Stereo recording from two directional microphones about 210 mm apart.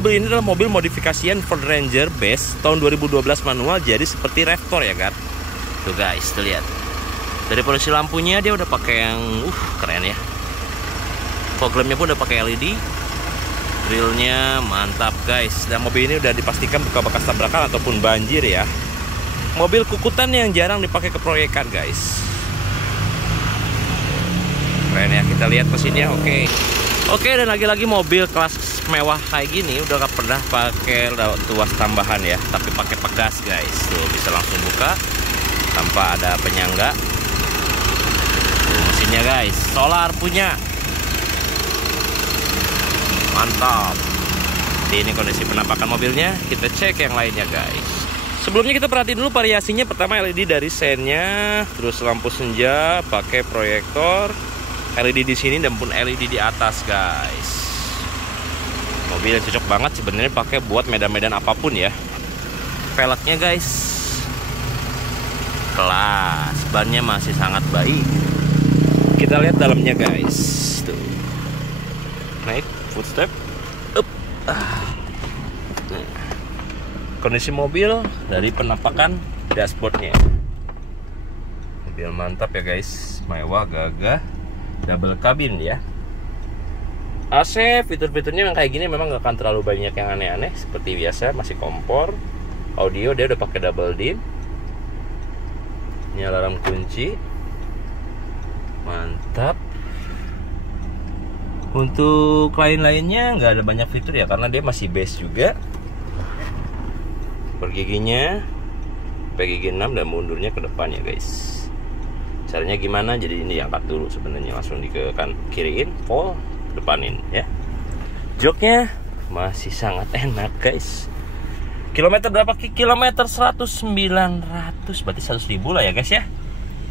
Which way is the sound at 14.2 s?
5° left (ahead or behind).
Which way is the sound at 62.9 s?
10° left (ahead or behind).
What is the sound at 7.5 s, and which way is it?
Speech, 5° left (ahead or behind).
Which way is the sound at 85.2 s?
25° left (ahead or behind).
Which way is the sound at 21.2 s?
10° left (ahead or behind).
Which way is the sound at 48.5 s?
5° left (ahead or behind).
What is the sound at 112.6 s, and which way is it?
Speech, 15° left (ahead or behind).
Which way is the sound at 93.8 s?
50° left (ahead or behind).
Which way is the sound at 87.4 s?
15° left (ahead or behind).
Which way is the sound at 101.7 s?
30° left (ahead or behind).